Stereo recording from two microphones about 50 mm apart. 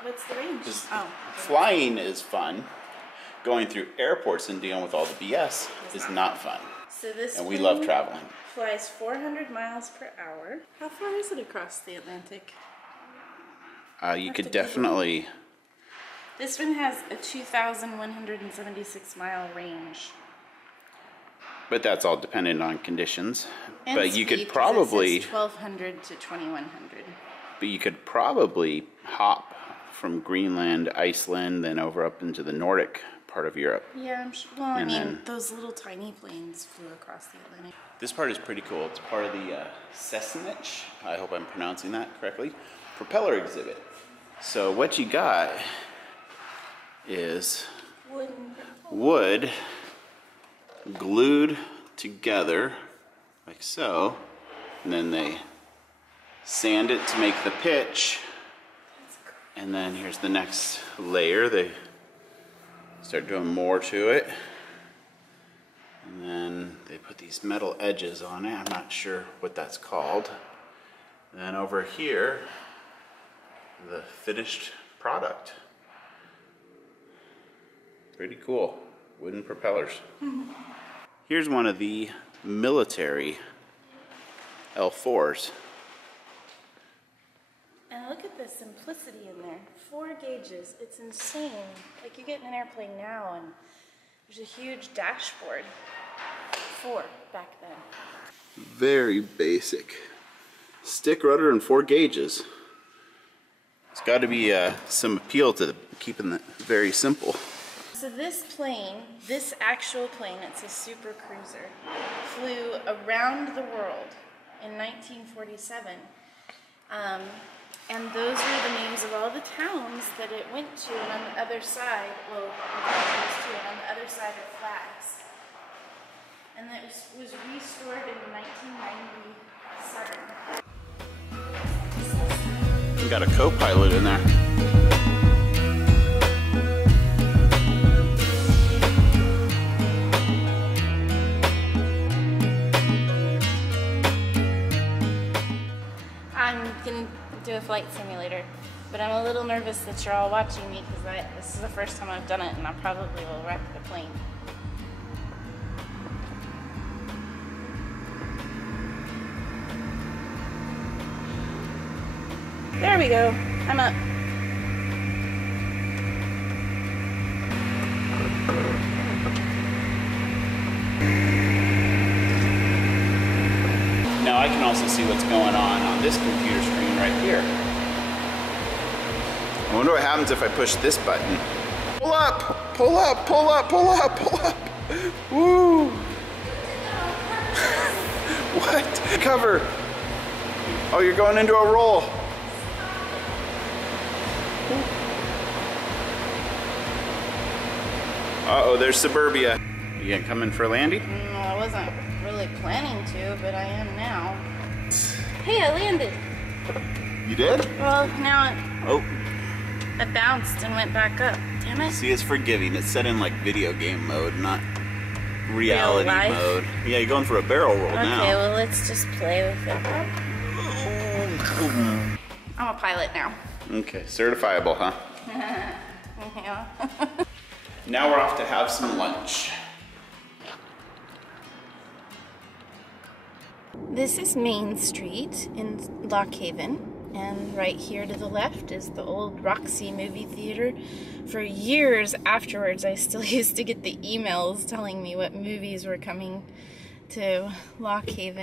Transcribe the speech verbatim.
What's the range? Oh. Flying is fun. Going through airports and dealing with all the B S it's is not, not fun. So this and we love traveling. Flies four hundred miles per hour. How far is it across the Atlantic? Uh, you could definitely... This one has a two thousand one hundred seventy-six mile range. But that's all dependent on conditions. And but you could probably... twelve hundred to twenty-one hundred. But you could probably hop from Greenland, Iceland, then over up into the Nordic part of Europe. Yeah, I'm sure. Well, I mean, then, those little tiny planes flew across the Atlantic. This part is pretty cool. It's part of the uh, Cessnich, I hope I'm pronouncing that correctly, propeller exhibit. So what you got is wood, wood glued together like so, and then they sand it to make the pitch, and then here's the next layer. They start doing more to it, and then they put these metal edges on it. I'm not sure what that's called. And then over here, the finished product. Pretty cool. Wooden propellers. Mm-hmm. Here's one of the military L fours. And look at the simplicity in there. Four gauges. It's insane. Like you get in an airplane now and there's a huge dashboard. Four back then. Very basic. Stick rudder and four gauges. It's got to be uh, some appeal to the, keeping it very simple. So this plane, this actual plane, it's a Super Cruiser, flew around the world in nineteen forty-seven. Um, and those are the names of all the towns that it went to, and on the other side, well, too, and on the other side are flags. And that was, was restored in nineteen ninety-seven. You got a co-pilot in there. Do a flight simulator, but I'm a little nervous that you're all watching me because this is the first time I've done it, and I probably will wreck the plane. There we go. I'm up. Now I can also see what's going on on this computer screen right here. I wonder what happens if I push this button. Pull up! Pull up! Pull up! Pull up! Pull up! Woo! What? Cover! Oh, you're going into a roll. Uh-oh, there's Suburbia. You gonna come in for a landing? No, I wasn't really planning to, but I am now. Hey, I landed. You did? Well, now it, oh. it bounced and went back up. Damn it. See, it's forgiving. It's set in like video game mode, not reality mode. Yeah, you're going for a barrel roll okay, now. Okay, well, let's just play with it. I'm a pilot now. Okay, certifiable, huh? Yeah. Now we're off to have some lunch. This is Main Street in Lock Haven, and right here to the left is the old Roxy movie theater. For years afterwards, I still used to get the emails telling me what movies were coming to Lock Haven.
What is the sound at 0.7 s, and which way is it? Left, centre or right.
A man's voice, centre.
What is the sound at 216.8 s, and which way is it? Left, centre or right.
Speech, centre.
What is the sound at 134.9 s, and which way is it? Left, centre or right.
Music, centre.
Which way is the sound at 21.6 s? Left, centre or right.
Left.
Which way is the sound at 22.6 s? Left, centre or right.
Left.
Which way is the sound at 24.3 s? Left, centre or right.
Centre.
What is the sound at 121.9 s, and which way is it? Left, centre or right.
A woman's voice, centre.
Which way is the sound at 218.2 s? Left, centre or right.
Right.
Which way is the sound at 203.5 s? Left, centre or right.
Centre.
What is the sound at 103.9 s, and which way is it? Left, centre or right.
Speech, centre.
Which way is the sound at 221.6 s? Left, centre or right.
Centre.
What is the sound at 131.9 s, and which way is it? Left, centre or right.
Music, centre.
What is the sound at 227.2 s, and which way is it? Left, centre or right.
Goat, right.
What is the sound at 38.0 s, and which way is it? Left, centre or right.
Speech, centre.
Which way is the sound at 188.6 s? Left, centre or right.
Centre.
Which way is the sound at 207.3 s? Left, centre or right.
Right.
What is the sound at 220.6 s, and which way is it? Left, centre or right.
Sheep, centre.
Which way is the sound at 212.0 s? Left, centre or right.
Centre.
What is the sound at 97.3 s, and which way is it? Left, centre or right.
Speech, right.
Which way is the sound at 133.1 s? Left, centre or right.
Centre.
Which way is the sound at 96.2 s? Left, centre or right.
Centre.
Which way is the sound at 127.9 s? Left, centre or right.
Centre.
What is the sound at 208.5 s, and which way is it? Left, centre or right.
A woman's voice, centre.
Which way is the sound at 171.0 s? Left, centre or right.
Centre.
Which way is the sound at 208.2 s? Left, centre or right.
Right.